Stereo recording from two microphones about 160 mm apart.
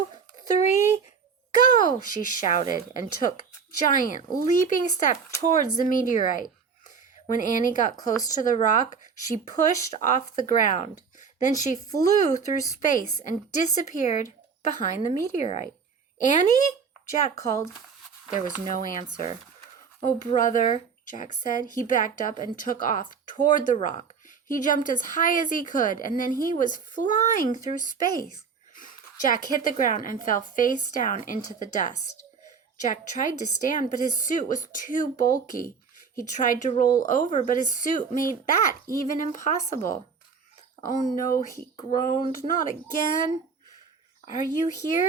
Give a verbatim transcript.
three, go!" she shouted, and took a giant leaping step towards the meteorite. When Annie got close to the rock, she pushed off the ground. Then she flew through space and disappeared behind the meteorite. "Annie?" Jack called. There was no answer. "Oh, brother," Jack said. He backed up and took off toward the rock. He jumped as high as he could, and then he was flying through space. Jack hit the ground and fell face down into the dust. Jack tried to stand, but his suit was too bulky. He tried to roll over, but his suit made that even impossible. "Oh no," he groaned, "not again." "Are you here?"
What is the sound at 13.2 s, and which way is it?
Speech, 50° left (ahead or behind).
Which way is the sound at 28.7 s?
55° left (ahead or behind).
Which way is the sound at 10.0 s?
50° left (ahead or behind).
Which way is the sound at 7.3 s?
55° left (ahead or behind).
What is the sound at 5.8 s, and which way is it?
Speech, 55° left (ahead or behind).